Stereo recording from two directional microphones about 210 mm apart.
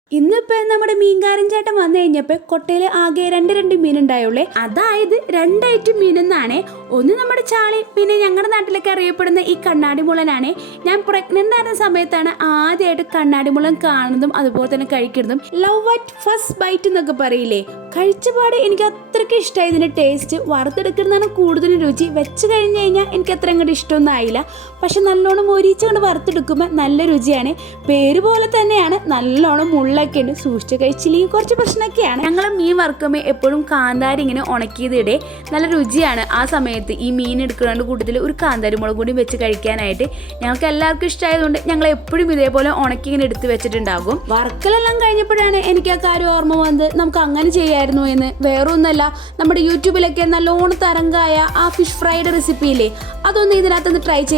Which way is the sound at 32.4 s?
Centre (ahead or behind).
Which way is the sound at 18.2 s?
35° right (ahead or behind).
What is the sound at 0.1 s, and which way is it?
Speech, 40° right (ahead or behind).